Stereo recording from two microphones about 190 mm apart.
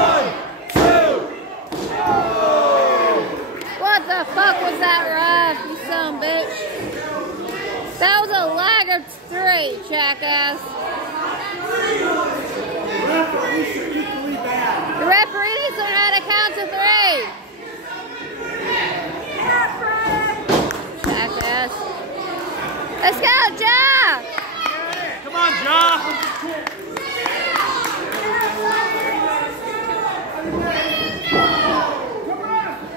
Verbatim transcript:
What the fuck was that, ref? You son of a bitch. That was a lag of three, jackass. The referee needs to learn how to count to three. Jackass. Let's go, Ja! Come on, Ja!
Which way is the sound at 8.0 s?
25° right (ahead or behind).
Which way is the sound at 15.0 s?
20° right (ahead or behind).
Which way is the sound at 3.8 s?
15° right (ahead or behind).